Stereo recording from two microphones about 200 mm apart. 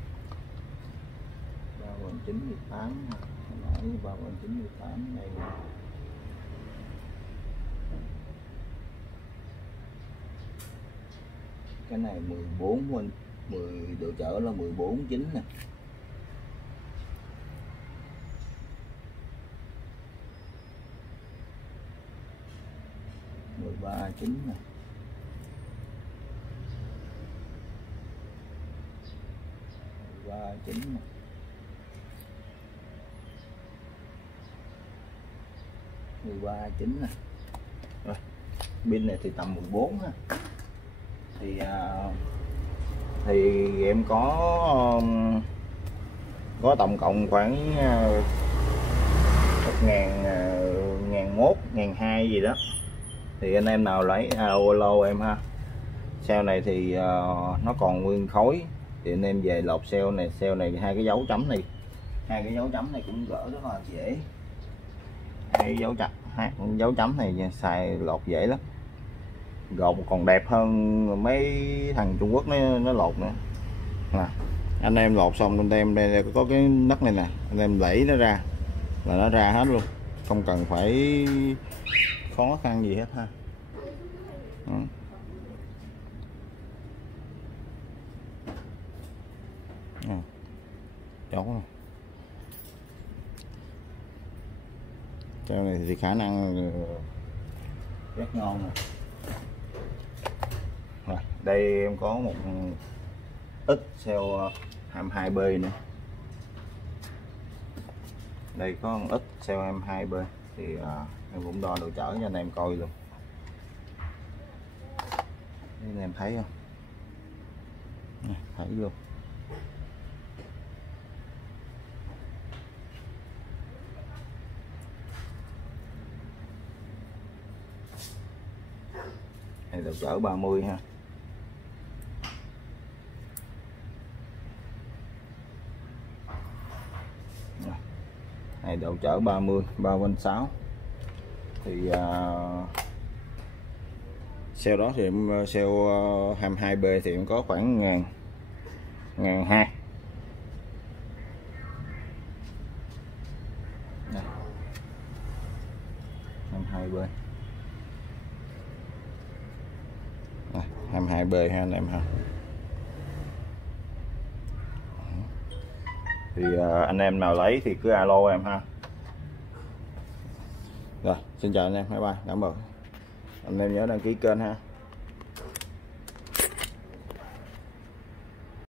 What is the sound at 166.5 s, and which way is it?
Speech, 5° left (ahead or behind).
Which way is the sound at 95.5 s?
30° left (ahead or behind).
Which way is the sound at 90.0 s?
30° left (ahead or behind).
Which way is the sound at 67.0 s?
10° left (ahead or behind).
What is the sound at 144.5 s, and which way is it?
Speech, 40° left (ahead or behind).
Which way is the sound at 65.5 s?
5° left (ahead or behind).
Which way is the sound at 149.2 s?
20° left (ahead or behind).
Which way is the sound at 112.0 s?
5° left (ahead or behind).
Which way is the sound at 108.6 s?
5° left (ahead or behind).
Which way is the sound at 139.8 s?
15° left (ahead or behind).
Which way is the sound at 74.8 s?
30° left (ahead or behind).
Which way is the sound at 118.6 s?
25° left (ahead or behind).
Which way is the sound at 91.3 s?
30° left (ahead or behind).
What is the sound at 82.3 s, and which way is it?
Speech, 45° left (ahead or behind).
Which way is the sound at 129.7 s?
5° left (ahead or behind).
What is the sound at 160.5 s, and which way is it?
Speech, 30° left (ahead or behind).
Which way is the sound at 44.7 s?
15° left (ahead or behind).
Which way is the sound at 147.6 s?
15° left (ahead or behind).